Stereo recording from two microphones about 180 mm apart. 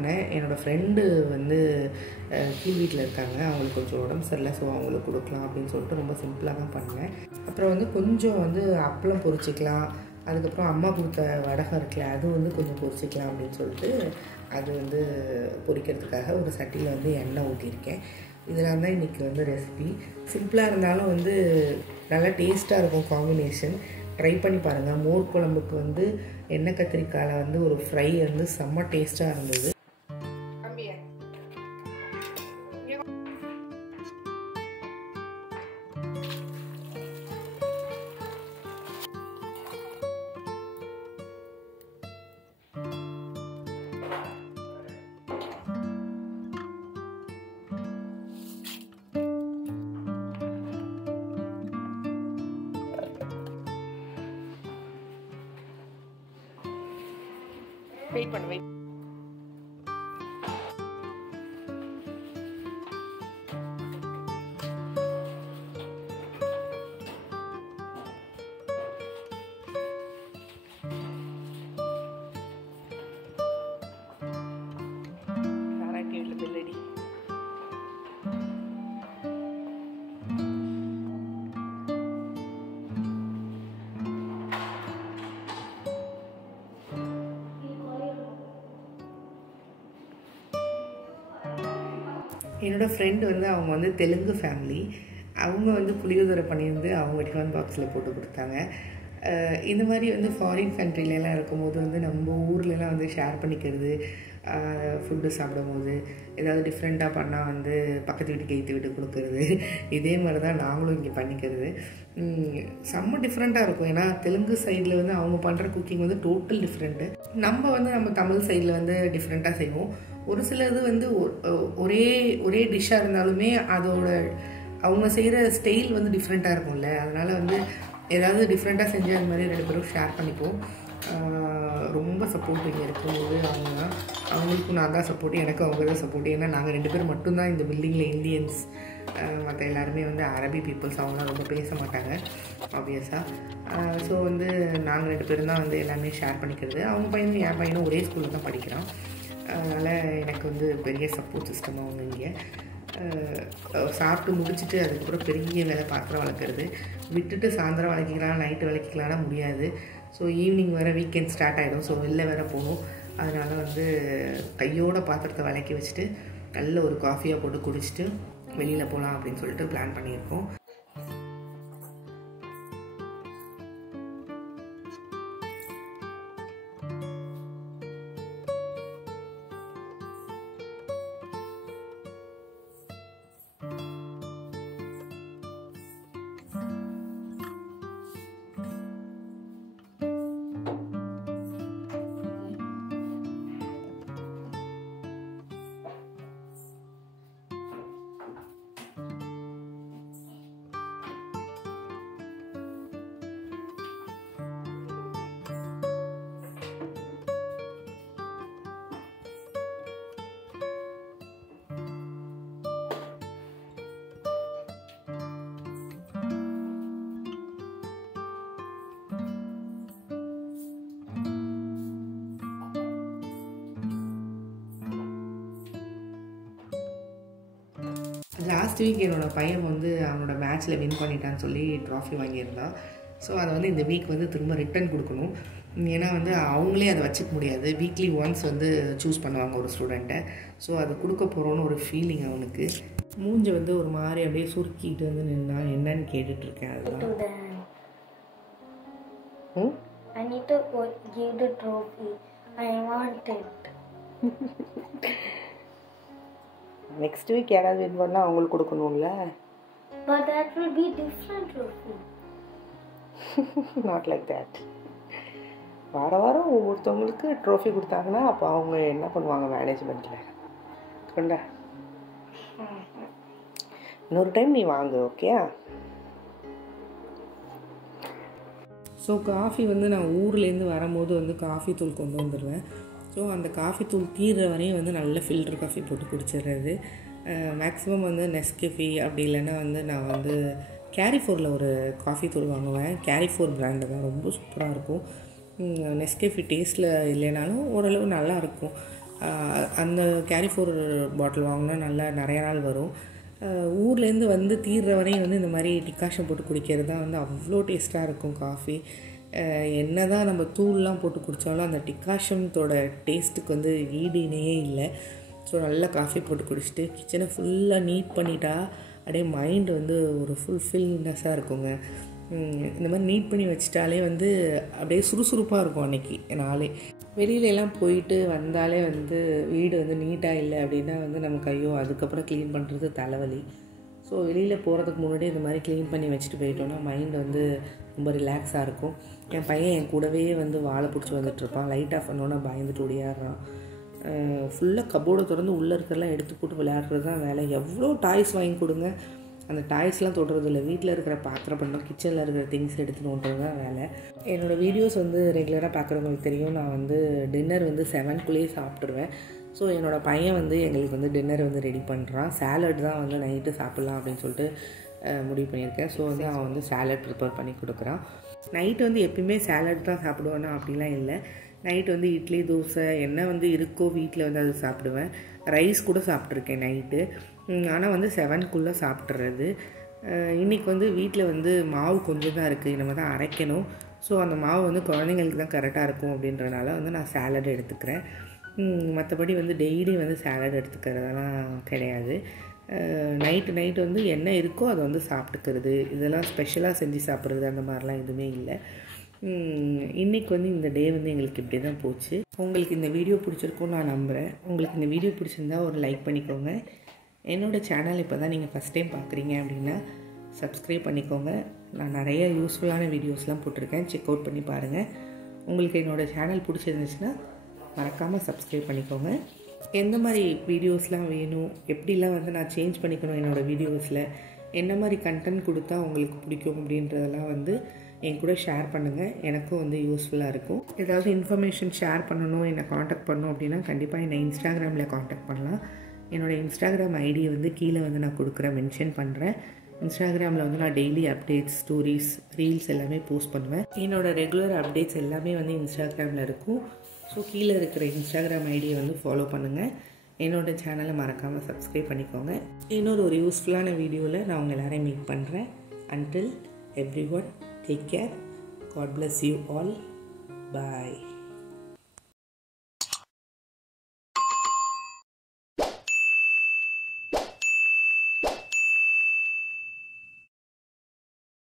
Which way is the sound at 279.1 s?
30° right (ahead or behind).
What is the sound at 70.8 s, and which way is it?
Music, centre (ahead or behind).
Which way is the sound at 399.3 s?
35° right (ahead or behind).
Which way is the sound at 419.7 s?
40° right (ahead or behind).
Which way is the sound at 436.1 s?
45° right (ahead or behind).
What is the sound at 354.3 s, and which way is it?
A woman's voice, 30° right (ahead or behind).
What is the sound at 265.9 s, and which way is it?
Speech, 30° left (ahead or behind).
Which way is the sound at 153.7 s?
55° right (ahead or behind).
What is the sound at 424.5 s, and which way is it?
A woman's voice, 40° right (ahead or behind).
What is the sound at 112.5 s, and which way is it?
A woman's voice, 50° right (ahead or behind).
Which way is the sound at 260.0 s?
10° right (ahead or behind).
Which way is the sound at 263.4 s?
25° left (ahead or behind).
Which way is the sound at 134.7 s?
55° right (ahead or behind).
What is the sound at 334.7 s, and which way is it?
Speech, 35° right (ahead or behind).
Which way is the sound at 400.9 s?
35° right (ahead or behind).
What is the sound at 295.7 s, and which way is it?
Speech, 35° right (ahead or behind).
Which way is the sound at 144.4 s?
55° right (ahead or behind).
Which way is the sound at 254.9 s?
25° left (ahead or behind).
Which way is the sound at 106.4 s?
50° right (ahead or behind).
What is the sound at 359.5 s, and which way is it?
A woman's voice, 30° right (ahead or behind).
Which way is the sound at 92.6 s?
50° right (ahead or behind).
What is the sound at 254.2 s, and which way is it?
A woman's voice, 25° left (ahead or behind).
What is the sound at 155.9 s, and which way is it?
Speech, 60° right (ahead or behind).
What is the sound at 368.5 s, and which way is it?
Speech, 45° right (ahead or behind).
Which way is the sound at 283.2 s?
35° right (ahead or behind).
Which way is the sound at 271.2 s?
30° left (ahead or behind).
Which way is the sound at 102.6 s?
50° right (ahead or behind).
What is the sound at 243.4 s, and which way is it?
Speech, 40° right (ahead or behind).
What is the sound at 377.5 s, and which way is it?
Speech, 40° right (ahead or behind).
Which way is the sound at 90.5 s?
Centre (ahead or behind).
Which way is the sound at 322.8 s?
30° right (ahead or behind).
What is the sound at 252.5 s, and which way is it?
A woman's voice, 15° right (ahead or behind).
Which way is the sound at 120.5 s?
55° right (ahead or behind).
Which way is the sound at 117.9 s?
55° right (ahead or behind).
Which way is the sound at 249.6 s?
20° left (ahead or behind).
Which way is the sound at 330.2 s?
30° right (ahead or behind).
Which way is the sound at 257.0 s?
25° left (ahead or behind).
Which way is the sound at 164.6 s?
55° right (ahead or behind).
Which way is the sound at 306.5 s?
30° right (ahead or behind).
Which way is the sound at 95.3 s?
50° right (ahead or behind).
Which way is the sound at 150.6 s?
55° right (ahead or behind).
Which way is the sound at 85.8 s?
Centre (ahead or behind).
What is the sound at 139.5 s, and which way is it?
Speech, 55° right (ahead or behind).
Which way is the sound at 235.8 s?
55° right (ahead or behind).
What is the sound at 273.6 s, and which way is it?
Speech, 30° left (ahead or behind).